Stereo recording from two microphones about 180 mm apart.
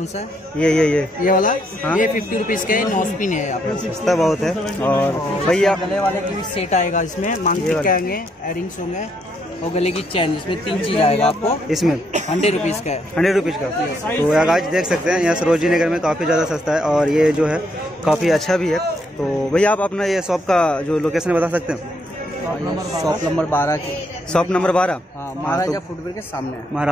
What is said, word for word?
कौन सा? ये ये ये ये वाला हाँ? ये फिफ्टी रुपीज के नौ स्पिन है, आपको सस्ता बहुत है। और भैया गले वाले की भी सेट आएगा इसमें, मांगटिक आएंगे, एयरिंग्स होंगे और गले की चैन, इसमें तीन चीज आएगा आपको। इसमें हंड्रेड रुपीज का है, हंड्रेड रुपीज का। तो आज देख सकते हैं यहाँ सरोजनी नगर में काफी ज्यादा सस्ता है और ये जो है काफी अच्छा भी है। तो भैया आप अपना ये शॉप का जो लोकेशन बता सकते हैं? शॉप नंबर बारह की, शॉप नंबर बारह, महाराजा फुटवेयर के सामने है।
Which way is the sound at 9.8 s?
35° left (ahead or behind).